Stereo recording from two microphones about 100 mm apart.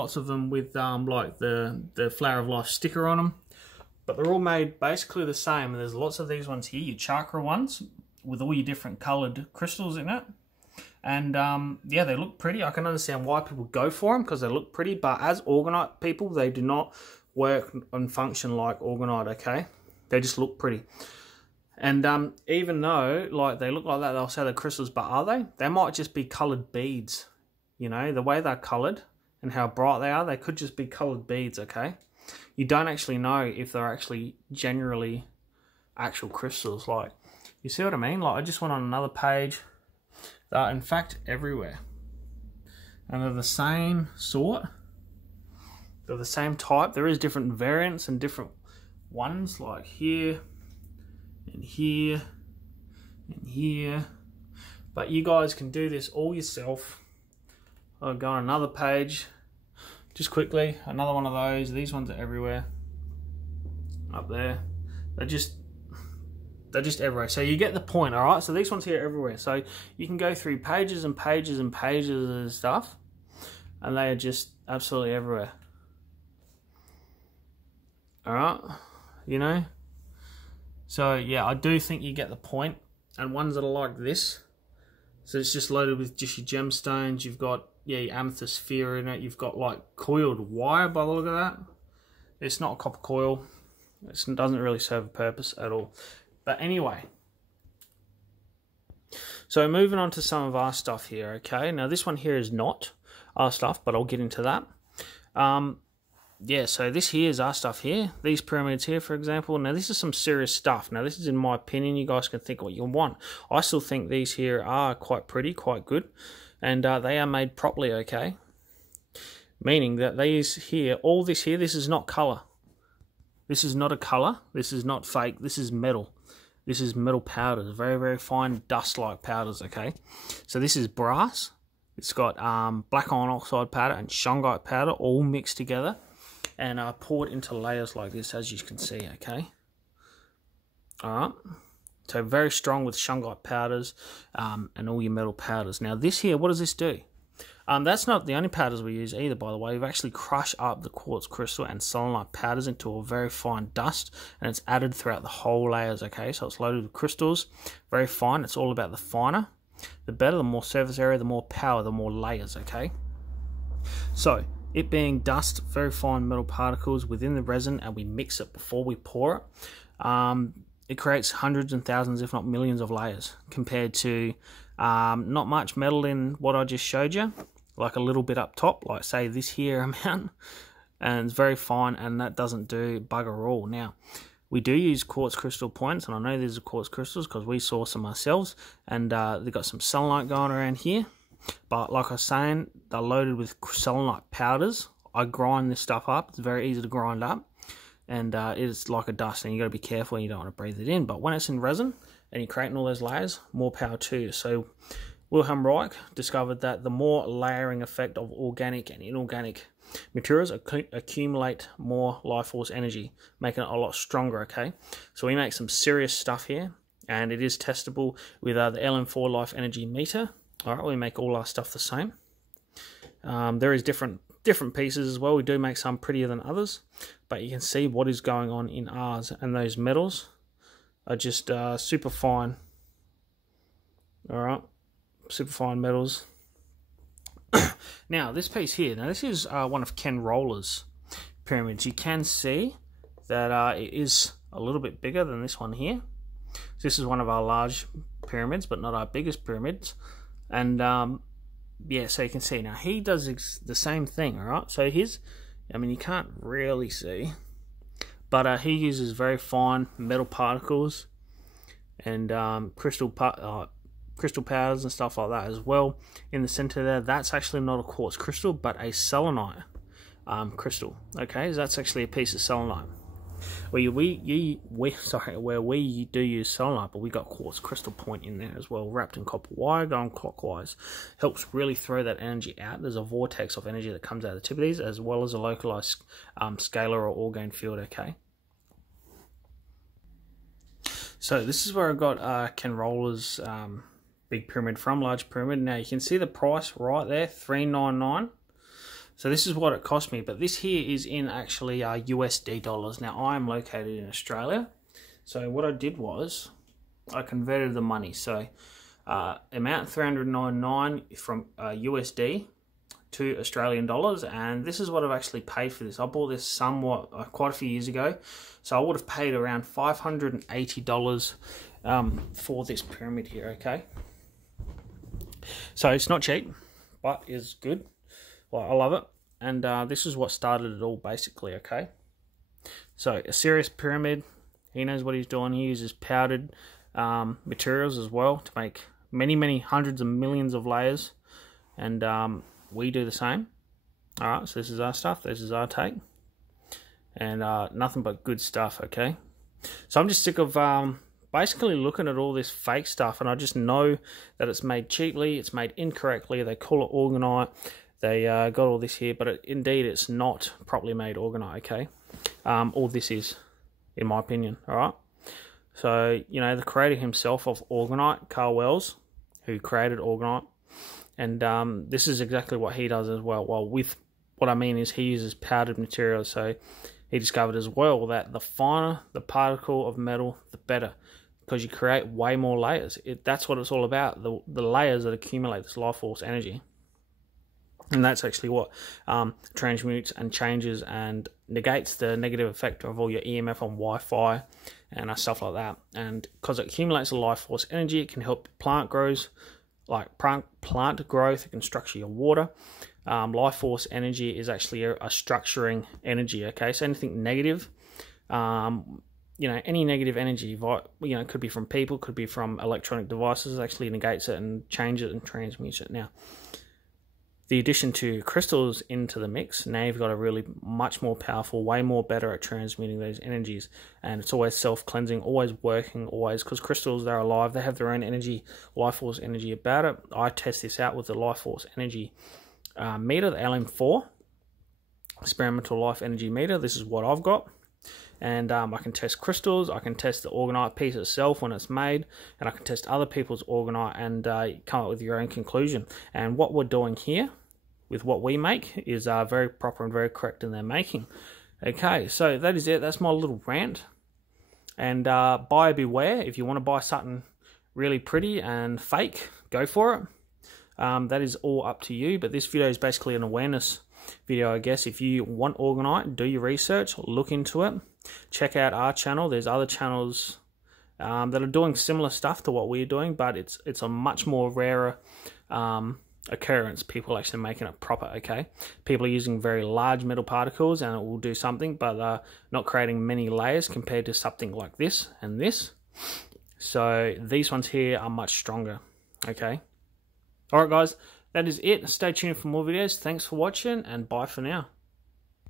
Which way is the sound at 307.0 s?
Centre (ahead or behind).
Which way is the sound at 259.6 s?
10° right (ahead or behind).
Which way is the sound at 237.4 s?
Centre (ahead or behind).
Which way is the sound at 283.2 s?
10° right (ahead or behind).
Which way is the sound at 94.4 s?
10° right (ahead or behind).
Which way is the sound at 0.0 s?
Centre (ahead or behind).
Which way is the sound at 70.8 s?
25° right (ahead or behind).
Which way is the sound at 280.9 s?
30° right (ahead or behind).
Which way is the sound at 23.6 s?
5° right (ahead or behind).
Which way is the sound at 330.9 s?
35° right (ahead or behind).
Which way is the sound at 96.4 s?
15° left (ahead or behind).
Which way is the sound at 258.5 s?
10° right (ahead or behind).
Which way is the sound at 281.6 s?
10° right (ahead or behind).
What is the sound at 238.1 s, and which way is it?
Speech, 10° right (ahead or behind).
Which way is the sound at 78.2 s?
Centre (ahead or behind).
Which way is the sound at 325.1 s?
5° left (ahead or behind).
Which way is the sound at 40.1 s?
5° left (ahead or behind).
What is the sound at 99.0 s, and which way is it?
Speech, 10° left (ahead or behind).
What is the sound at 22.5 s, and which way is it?
Speech, 15° right (ahead or behind).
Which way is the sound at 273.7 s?
15° right (ahead or behind).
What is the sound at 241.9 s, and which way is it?
Speech, 15° right (ahead or behind).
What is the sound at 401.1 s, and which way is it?
Speech, 5° right (ahead or behind).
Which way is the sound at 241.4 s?
40° right (ahead or behind).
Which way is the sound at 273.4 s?
20° right (ahead or behind).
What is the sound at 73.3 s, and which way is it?
Speech, 35° right (ahead or behind).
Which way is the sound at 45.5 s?
10° right (ahead or behind).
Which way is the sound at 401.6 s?
20° right (ahead or behind).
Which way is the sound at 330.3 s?
15° right (ahead or behind).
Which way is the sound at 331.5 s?
5° right (ahead or behind).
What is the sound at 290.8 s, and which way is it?
Speech, centre (ahead or behind).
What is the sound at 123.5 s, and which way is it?
Speech, 15° right (ahead or behind).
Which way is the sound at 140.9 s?
Centre (ahead or behind).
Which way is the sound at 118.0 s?
Centre (ahead or behind).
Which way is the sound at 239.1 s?
Centre (ahead or behind).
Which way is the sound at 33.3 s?
15° right (ahead or behind).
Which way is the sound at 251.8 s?
20° right (ahead or behind).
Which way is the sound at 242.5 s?
30° right (ahead or behind).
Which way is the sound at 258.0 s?
5° right (ahead or behind).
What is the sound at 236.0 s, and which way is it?
Speech, 10° right (ahead or behind).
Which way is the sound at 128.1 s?
5° right (ahead or behind).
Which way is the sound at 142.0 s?
Centre (ahead or behind).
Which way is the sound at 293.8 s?
10° right (ahead or behind).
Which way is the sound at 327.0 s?
15° right (ahead or behind).